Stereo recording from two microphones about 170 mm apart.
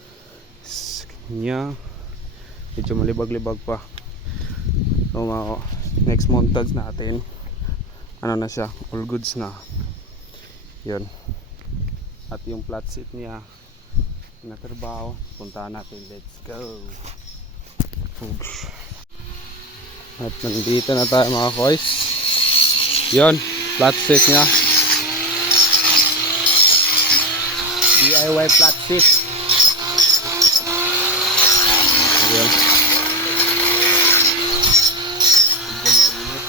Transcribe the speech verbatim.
Kanya medyo malibag-libag pa. So uh, next montage natin, ano na siya, all goods na yun. At yung flat seat niya na trabaho, puntahan natin. Let's go. Oops. At nandito na tayo mga koys. Yun, flat seat niya, D I Y flat seat. Ayan.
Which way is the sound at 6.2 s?
25° left (ahead or behind).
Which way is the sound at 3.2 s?
15° left (ahead or behind).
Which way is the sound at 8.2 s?
20° left (ahead or behind).